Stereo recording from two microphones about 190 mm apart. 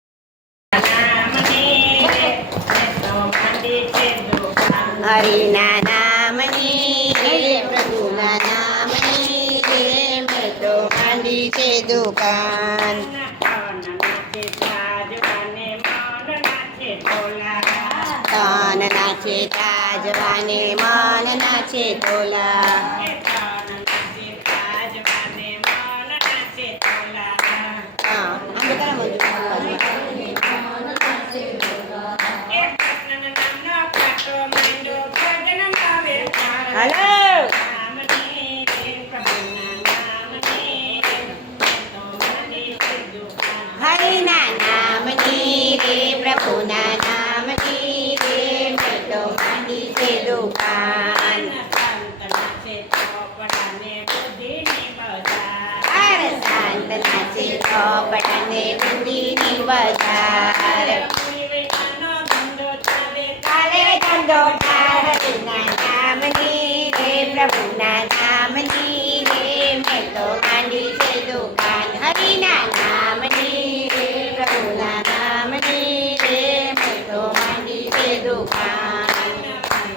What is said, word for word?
હરિના નામની પ્રભુના નામની મેં તો માંડી છે દુકાન. તન નાચે તાજવાને મન નાચે તોલા. હરિના નામની રે પ્રભુના નામની રે મેં તો માંડી છે દુકાન. અરે શાંત નાચે ચોપડાને બુદ્ધિની બજાર. ચાલે ધંધો હરિના નામની રે પ્રભુના નામની રે મેં તો માંડી છે દુકાન. હરિના નામની રે પ્રભુના નામની રે મેં તો માંડી છે દુકાન.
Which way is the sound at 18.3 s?
15° right (ahead or behind).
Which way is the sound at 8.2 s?
20° right (ahead or behind).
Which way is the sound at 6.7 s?
25° right (ahead or behind).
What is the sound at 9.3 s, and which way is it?
Child singing, 15° right (ahead or behind).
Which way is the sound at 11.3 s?
20° right (ahead or behind).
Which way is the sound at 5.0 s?
10° right (ahead or behind).